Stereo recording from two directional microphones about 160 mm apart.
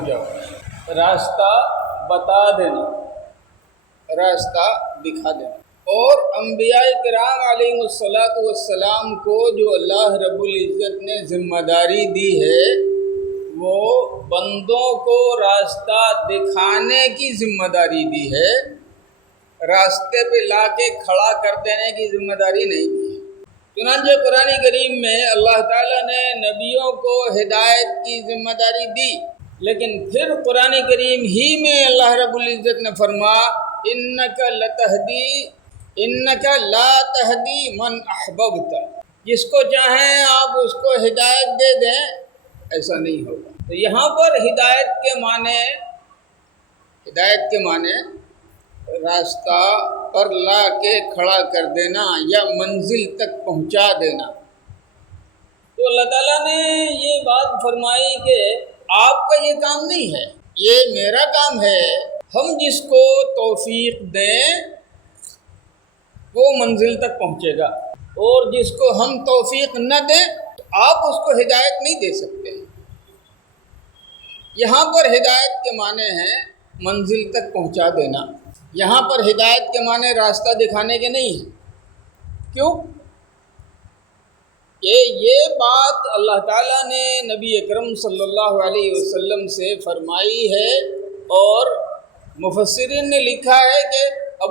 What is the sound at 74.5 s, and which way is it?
Speech, 45° right (ahead or behind).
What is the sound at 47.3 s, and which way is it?
Speech, 45° right (ahead or behind).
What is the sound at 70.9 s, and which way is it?
Speech, 40° right (ahead or behind).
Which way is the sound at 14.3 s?
45° right (ahead or behind).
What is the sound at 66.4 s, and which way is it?
Speech, 45° right (ahead or behind).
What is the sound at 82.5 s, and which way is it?
A man's voice, 30° right (ahead or behind).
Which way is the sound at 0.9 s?
45° right (ahead or behind).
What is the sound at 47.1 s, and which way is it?
A man's voice, 50° right (ahead or behind).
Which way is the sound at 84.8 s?
40° right (ahead or behind).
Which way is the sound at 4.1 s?
45° right (ahead or behind).